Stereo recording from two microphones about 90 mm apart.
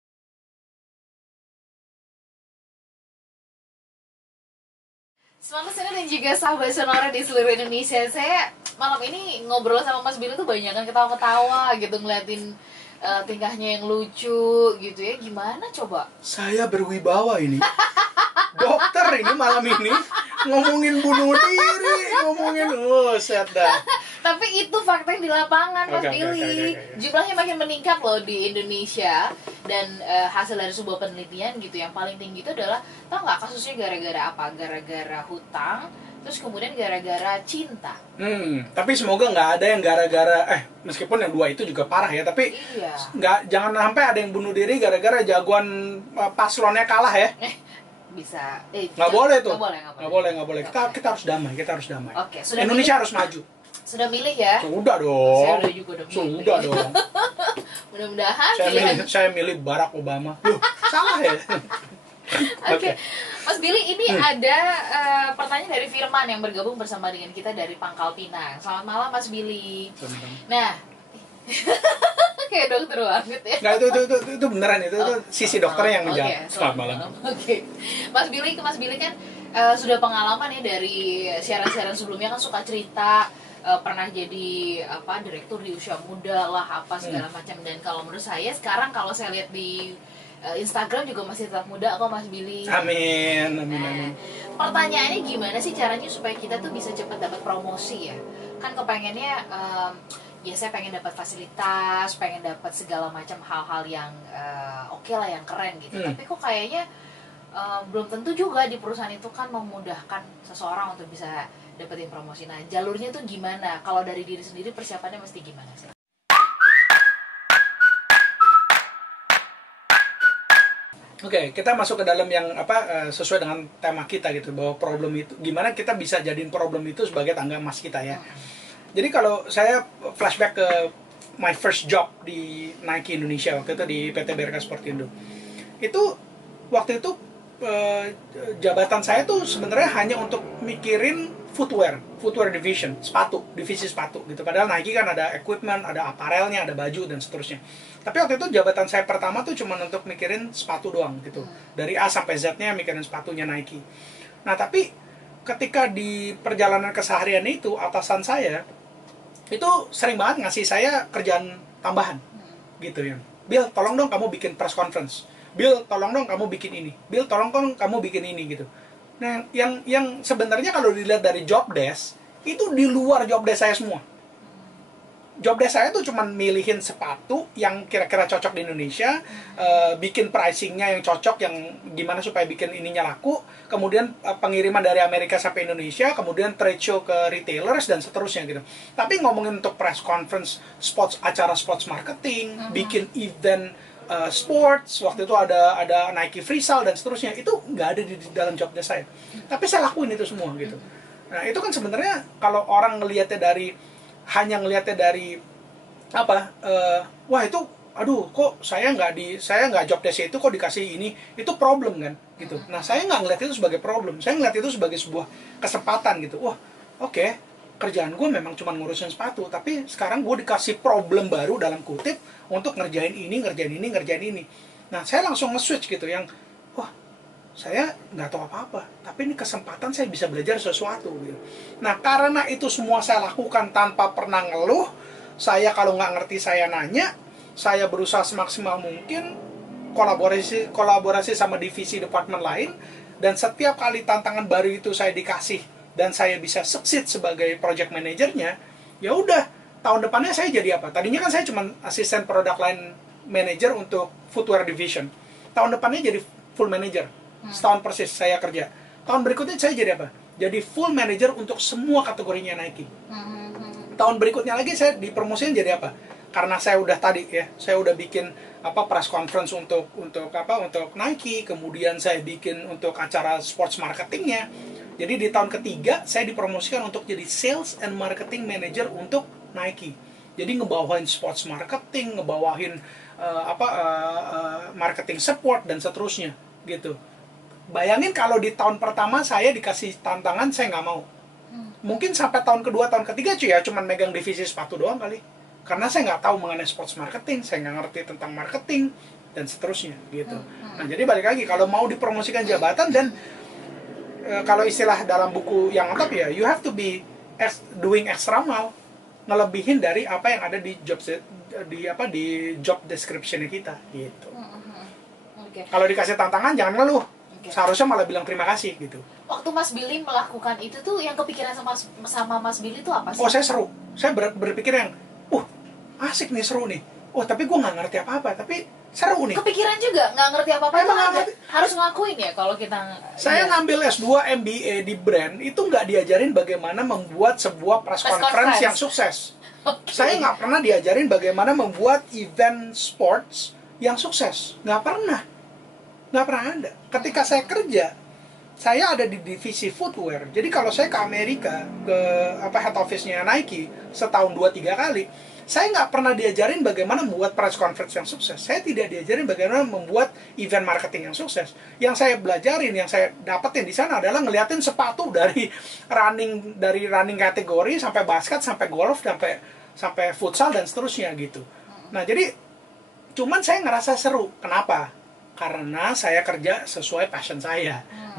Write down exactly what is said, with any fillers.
Selamat siang dan juga sahabat Sonora di seluruh Indonesia. Saya malam ini ngobrol sama Mas Billy tuh banyak kan ketawa-ketawa gitu, ngeliatin uh, tingkahnya yang lucu gitu ya. Gimana coba? Saya berwibawa ini. Dokter ini malam ini ngomongin bunuh diri, ngomongin oh set dah. Tapi itu fakta yang di lapangan, Mas okay, Billy. Okay, okay, okay. Jumlahnya makin meningkat loh di Indonesia. Dan uh, hasil dari sebuah penelitian gitu, yang paling tinggi itu adalah, tau nggak kasusnya gara-gara apa? Gara-gara hutang, terus kemudian gara-gara cinta. Hmm, tapi semoga nggak ada yang gara-gara, eh meskipun yang dua itu juga parah ya, tapi iya. nggak, jangan sampai ada yang bunuh diri gara-gara jagoan uh, paslonnya kalah ya. Bisa eh, nggak boleh tuh nggak boleh nggak boleh. boleh nggak boleh kita boleh. kita harus damai kita harus damai Oke, sudah Indonesia milih? Harus maju. Sudah milih ya? Sudah dong. Saya udah juga udah milih. Sudah dong. Mudah-mudahan saya milih ya. Saya milih Barack Obama. Loh, salah ya? Oke, okay. Mas Billy, ini hmm. ada uh, pertanyaan dari Firman yang bergabung bersama dengan kita dari Pangkal Pinang. Selamat malam Mas Billy. Selamat. Nah, kayak dokter banget ya. Nggak, itu, itu, itu, itu beneran, itu, oh, itu sisi dokternya yang menjawab. Okay, selamat malam. Oke, okay. Mas Billy, Mas Billy kan uh, sudah pengalaman ya dari siaran-siaran sebelumnya kan suka cerita uh, pernah jadi apa direktur di usia muda lah apa segala hmm. macam. Dan kalau menurut saya sekarang kalau saya lihat di uh, Instagram juga masih tetap muda kok Mas Billy. Amin, amin, nah, amin. Pertanyaannya gimana sih caranya supaya kita tuh bisa cepat dapat promosi ya? Kan kepengennya um, ya saya pengen dapat fasilitas, pengen dapat segala macam hal-hal yang uh, oke okay lah, yang keren gitu. Hmm. Tapi kok kayaknya uh, belum tentu juga di perusahaan itu kan memudahkan seseorang untuk bisa dapetin promosi. Nah, jalurnya tuh gimana? Kalau dari diri sendiri persiapannya mesti gimana sih? Oke, okay, kita masuk ke dalam yang apa uh, sesuai dengan tema kita gitu, bahwa problem itu gimana kita bisa jadiin problem itu sebagai tangga emas kita ya. Hmm. Jadi kalau saya flashback ke my first job di Nike Indonesia waktu itu di P T B R K Sportindo, itu waktu itu eh, jabatan saya tuh sebenarnya hanya untuk mikirin footwear, footwear division, sepatu, divisi sepatu gitu. Padahal Nike kan ada equipment, ada aparelnya, ada baju dan seterusnya. Tapi waktu itu jabatan saya pertama tuh cuma untuk mikirin sepatu doang gitu. Dari A sampai Z-nya mikirin sepatunya Nike. Nah tapi ketika di perjalanan keseharian itu atasan saya itu sering banget ngasih saya kerjaan tambahan gitu ya. Bill, tolong dong kamu bikin press conference. Bill, tolong dong kamu bikin ini. Bill, tolong dong kamu bikin ini gitu. Nah, yang yang sebenarnya kalau dilihat dari job desk itu di luar job desk saya semua. Job desk saya tuh cuman milihin sepatu yang kira-kira cocok di Indonesia, uh, bikin pricingnya yang cocok, yang gimana supaya bikin ininya laku, kemudian uh, pengiriman dari Amerika sampai Indonesia, kemudian trade show ke retailers dan seterusnya gitu. Tapi ngomongin untuk press conference, sports, acara sports marketing, uh-huh. bikin event uh, sports, waktu itu ada ada Nike Freestyle dan seterusnya, itu nggak ada di, di dalam job desk saya. Tapi saya lakuin itu semua gitu. Nah itu kan sebenarnya kalau orang ngelihatnya dari hanya ngelihatnya dari apa uh, wah itu aduh kok saya nggak di saya nggak job desk itu kok dikasih ini, itu problem kan gitu. Nah saya nggak ngeliat itu sebagai problem, saya ngeliat itu sebagai sebuah kesempatan gitu. Wah oke okay, kerjaan gue memang cuma ngurusin sepatu, tapi sekarang gue dikasih problem baru dalam kutip untuk ngerjain ini ngerjain ini ngerjain ini. Nah saya langsung nge-switch gitu, yang wah saya nggak tahu apa-apa, tapi ini kesempatan saya bisa belajar sesuatu gitu. Nah karena itu semua saya lakukan tanpa pernah ngeluh. Saya kalau nggak ngerti saya nanya, saya berusaha semaksimal mungkin kolaborasi kolaborasi sama divisi departemen lain, dan setiap kali tantangan baru itu saya dikasih dan saya bisa succeed sebagai project manajernya, ya udah tahun depannya saya jadi apa? Tadinya kan saya cuma asisten product line manager untuk footwear division, tahun depannya jadi full manager, setahun persis saya kerja. Tahun berikutnya saya jadi apa? Jadi full manager untuk semua kategorinya Nike. Tahun berikutnya lagi saya dipromosiin jadi apa? Karena saya udah tadi ya, saya udah bikin apa press conference untuk untuk apa untuk Nike, kemudian saya bikin untuk acara sports marketingnya. Jadi di tahun ketiga saya dipromosikan untuk jadi sales and marketing manager untuk Nike. Jadi ngebawain sports marketing, ngebawain uh, apa uh, uh, marketing support dan seterusnya gitu. Bayangin kalau di tahun pertama saya dikasih tantangan, saya nggak mau. Mungkin sampai tahun kedua, tahun ketiga cuy ya cuman megang divisi sepatu doang kali. Karena saya nggak tahu mengenai sports marketing, saya nggak ngerti tentang marketing, dan seterusnya, gitu. Hmm. Nah, jadi balik lagi, kalau mau dipromosikan jabatan, dan e, kalau istilah dalam buku yang lengkap ya, you have to be ex doing extra mile, ngelebihin dari apa yang ada di job di apa di job description-nya kita, gitu. Hmm. Okay. Kalau dikasih tantangan, jangan ngeluh. Okay. Seharusnya malah bilang terima kasih, gitu. Waktu Mas Billy melakukan itu tuh, yang kepikiran sama, sama Mas Billy tuh apa sih? Oh, saya seru. Saya ber berpikir yang, uh, asik nih, seru nih. Oh, tapi gue nggak ngerti apa-apa, tapi seru nih. Kepikiran juga, nggak ngerti apa-apa. Harus ngelakuin ya kalau kita... Saya ya. ngambil S dua M B A di brand, itu nggak diajarin bagaimana membuat sebuah press, press conference, conference yang sukses. Okay. Saya nggak pernah diajarin bagaimana membuat event sports yang sukses. Nggak pernah. Nggak pernah ada. Ketika saya kerja, saya ada di divisi footwear. Jadi kalau saya ke Amerika, ke apa head office-nya Nike, setahun dua tiga kali, saya nggak pernah diajarin bagaimana membuat press conference yang sukses. Saya tidak diajarin bagaimana membuat event marketing yang sukses. Yang saya belajarin, yang saya dapetin di sana adalah ngeliatin sepatu dari running dari running kategori sampai basket, sampai golf, sampai sampai futsal dan seterusnya gitu. Nah jadi cuman saya ngerasa seru. Kenapa? Karena saya kerja sesuai passion saya.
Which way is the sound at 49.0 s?
5° left (ahead or behind).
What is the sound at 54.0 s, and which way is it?
A woman's voice, 20° left (ahead or behind).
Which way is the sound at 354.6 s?
5° left (ahead or behind).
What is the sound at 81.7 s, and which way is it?
A woman's voice, 15° left (ahead or behind).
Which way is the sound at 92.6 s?
5° left (ahead or behind).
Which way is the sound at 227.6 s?
5° left (ahead or behind).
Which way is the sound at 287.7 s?
5° left (ahead or behind).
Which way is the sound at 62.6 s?
15° left (ahead or behind).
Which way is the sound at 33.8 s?
20° left (ahead or behind).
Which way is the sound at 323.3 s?
Centre (ahead or behind).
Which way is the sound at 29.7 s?
20° left (ahead or behind).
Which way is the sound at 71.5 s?
20° left (ahead or behind).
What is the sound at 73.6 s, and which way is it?
Speech, 5° left (ahead or behind).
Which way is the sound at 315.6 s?
5° left (ahead or behind).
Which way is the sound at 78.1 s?
20° left (ahead or behind).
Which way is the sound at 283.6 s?
5° left (ahead or behind).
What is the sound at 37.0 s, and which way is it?
Speech, 15° left (ahead or behind).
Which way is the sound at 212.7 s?
5° left (ahead or behind).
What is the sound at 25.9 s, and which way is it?
Speech, 5° left (ahead or behind).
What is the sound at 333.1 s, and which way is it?
Speech, 5° left (ahead or behind).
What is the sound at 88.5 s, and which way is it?
A woman's voice, 15° left (ahead or behind).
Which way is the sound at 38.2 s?
5° left (ahead or behind).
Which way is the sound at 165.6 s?
Centre (ahead or behind).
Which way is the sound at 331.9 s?
20° left (ahead or behind).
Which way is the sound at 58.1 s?
20° left (ahead or behind).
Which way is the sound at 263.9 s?
5° left (ahead or behind).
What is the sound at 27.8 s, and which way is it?
A woman's voice, 20° left (ahead or behind).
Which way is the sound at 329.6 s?
20° left (ahead or behind).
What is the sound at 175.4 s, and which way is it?
Speech, centre (ahead or behind).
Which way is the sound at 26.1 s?
15° left (ahead or behind).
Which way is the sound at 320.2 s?
20° left (ahead or behind).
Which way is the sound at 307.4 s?
Centre (ahead or behind).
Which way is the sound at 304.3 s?
5° left (ahead or behind).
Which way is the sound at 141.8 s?
5° left (ahead or behind).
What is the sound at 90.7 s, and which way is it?
A woman's voice, 15° left (ahead or behind).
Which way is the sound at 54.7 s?
5° left (ahead or behind).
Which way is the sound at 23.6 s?
20° left (ahead or behind).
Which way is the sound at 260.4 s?
5° left (ahead or behind).